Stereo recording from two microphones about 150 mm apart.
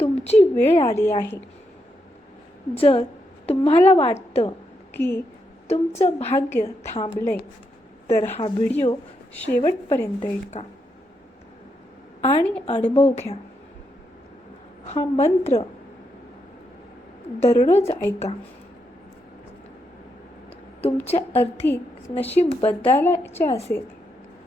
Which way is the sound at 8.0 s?
45° left (ahead or behind).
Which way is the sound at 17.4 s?
40° left (ahead or behind).